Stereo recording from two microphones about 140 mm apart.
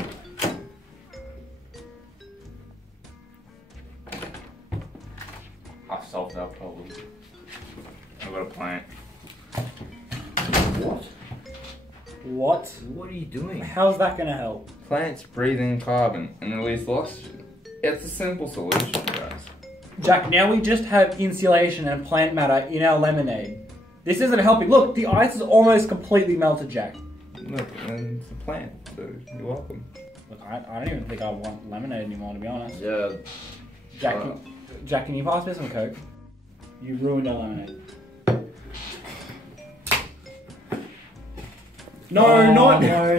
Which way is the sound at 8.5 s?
Centre (ahead or behind).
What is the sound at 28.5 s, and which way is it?
Speech, 10° left (ahead or behind).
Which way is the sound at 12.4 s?
20° right (ahead or behind).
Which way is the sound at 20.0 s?
20° right (ahead or behind).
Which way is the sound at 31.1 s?
Centre (ahead or behind).